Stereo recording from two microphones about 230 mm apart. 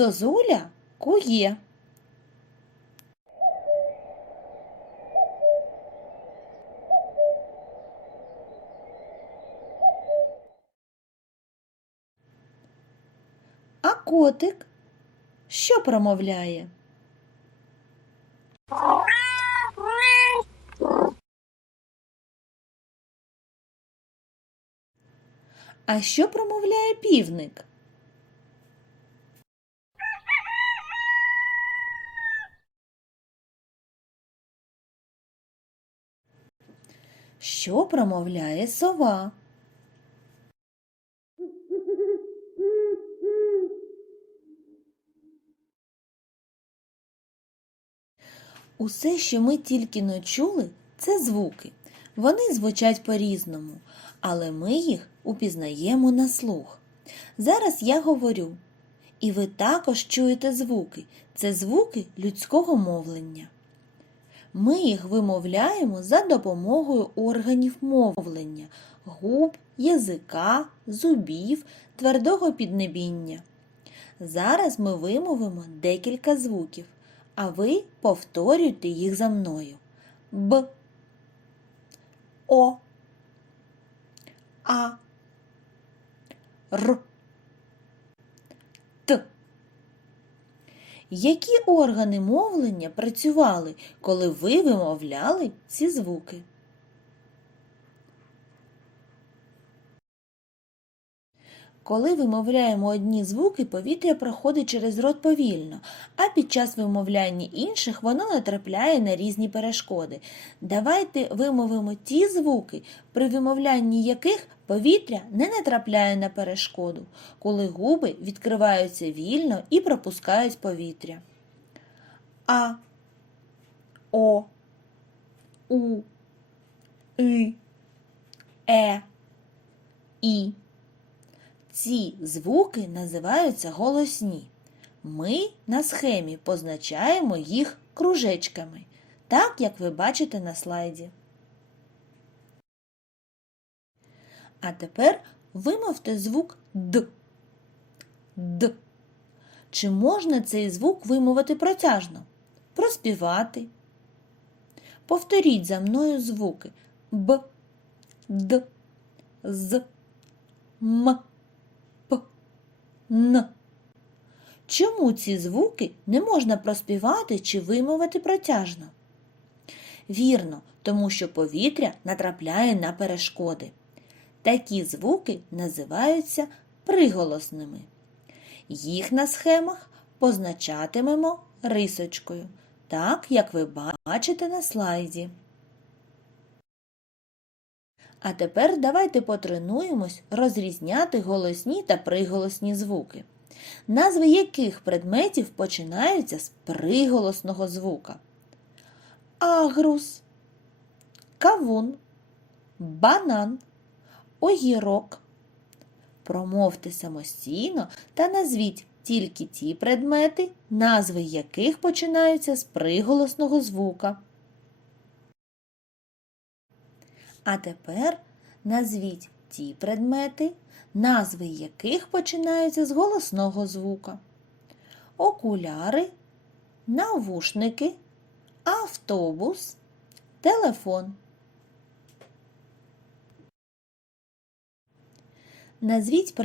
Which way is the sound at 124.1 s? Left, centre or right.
Centre.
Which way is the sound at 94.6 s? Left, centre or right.
Centre.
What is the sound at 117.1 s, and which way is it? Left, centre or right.
Speech, centre.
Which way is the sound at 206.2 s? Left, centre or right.
Centre.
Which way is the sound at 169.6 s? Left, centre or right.
Centre.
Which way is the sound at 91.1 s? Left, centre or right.
Centre.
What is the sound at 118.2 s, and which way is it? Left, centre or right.
A woman's voice, centre.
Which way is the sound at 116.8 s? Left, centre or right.
Left.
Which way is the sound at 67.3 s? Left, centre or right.
Centre.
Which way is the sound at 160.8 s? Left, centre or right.
Centre.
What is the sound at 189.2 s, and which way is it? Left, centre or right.
Speech, centre.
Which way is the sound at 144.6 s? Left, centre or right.
Centre.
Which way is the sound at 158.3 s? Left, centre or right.
Centre.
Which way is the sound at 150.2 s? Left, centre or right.
Centre.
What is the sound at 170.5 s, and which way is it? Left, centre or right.
A woman's voice, centre.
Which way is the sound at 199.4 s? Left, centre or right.
Centre.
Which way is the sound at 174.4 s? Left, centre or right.
Centre.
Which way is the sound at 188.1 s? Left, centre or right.
Centre.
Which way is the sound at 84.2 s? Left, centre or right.
Left.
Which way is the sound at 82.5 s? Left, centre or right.
Centre.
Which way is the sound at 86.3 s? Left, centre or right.
Centre.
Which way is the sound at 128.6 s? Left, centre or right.
Left.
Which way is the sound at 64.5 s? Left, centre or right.
Centre.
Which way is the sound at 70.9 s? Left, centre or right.
Centre.